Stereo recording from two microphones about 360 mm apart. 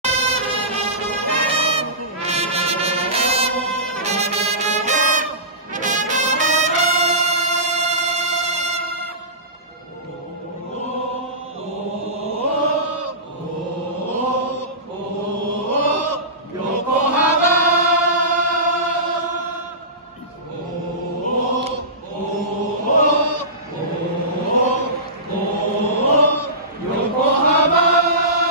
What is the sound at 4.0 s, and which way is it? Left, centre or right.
Brass instrument, centre.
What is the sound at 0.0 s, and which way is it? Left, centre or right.
Music, centre.